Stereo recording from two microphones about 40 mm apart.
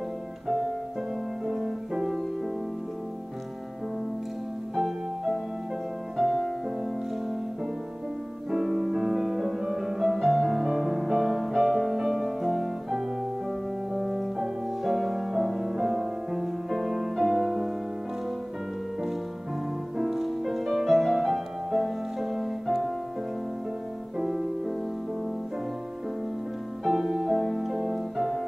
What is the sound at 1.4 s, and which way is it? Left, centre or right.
Music, centre.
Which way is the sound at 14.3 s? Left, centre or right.
Centre.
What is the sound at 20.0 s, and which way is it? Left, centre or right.
Music, centre.